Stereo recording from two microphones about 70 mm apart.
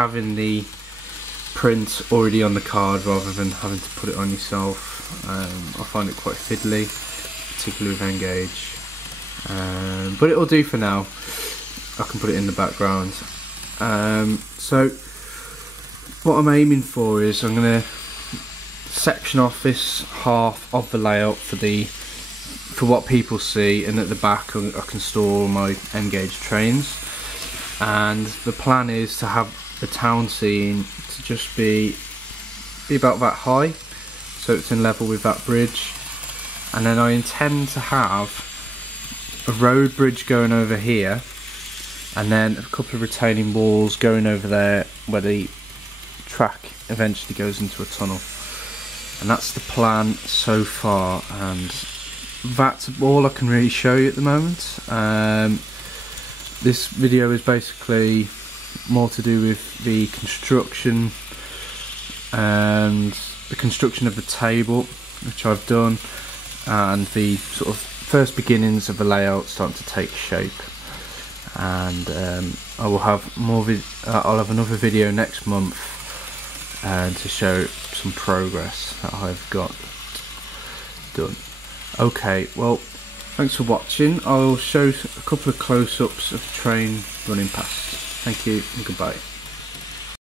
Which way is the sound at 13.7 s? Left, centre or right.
Centre.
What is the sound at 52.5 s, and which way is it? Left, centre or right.
Speech, centre.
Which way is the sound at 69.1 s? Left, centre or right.
Right.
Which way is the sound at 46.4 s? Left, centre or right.
Centre.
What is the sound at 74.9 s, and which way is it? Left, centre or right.
Speech, right.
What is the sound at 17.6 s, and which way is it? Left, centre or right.
Speech, centre.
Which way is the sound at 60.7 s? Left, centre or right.
Centre.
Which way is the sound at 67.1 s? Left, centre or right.
Centre.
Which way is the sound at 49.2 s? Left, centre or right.
Centre.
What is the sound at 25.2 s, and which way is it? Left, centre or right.
Speech, centre.